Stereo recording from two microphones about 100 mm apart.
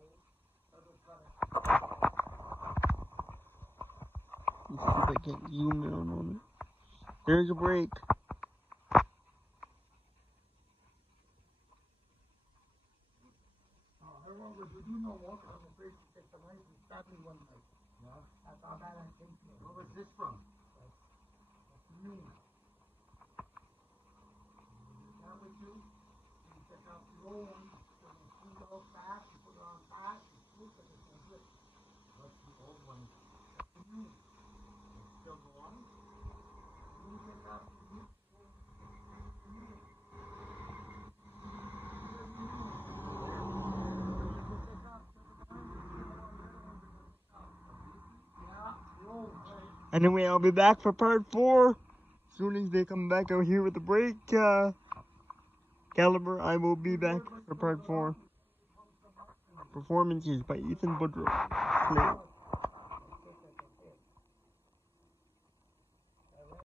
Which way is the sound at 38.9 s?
15° right (ahead or behind).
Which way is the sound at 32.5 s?
15° right (ahead or behind).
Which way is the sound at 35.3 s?
15° right (ahead or behind).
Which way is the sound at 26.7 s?
15° right (ahead or behind).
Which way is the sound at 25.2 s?
15° right (ahead or behind).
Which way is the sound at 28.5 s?
15° right (ahead or behind).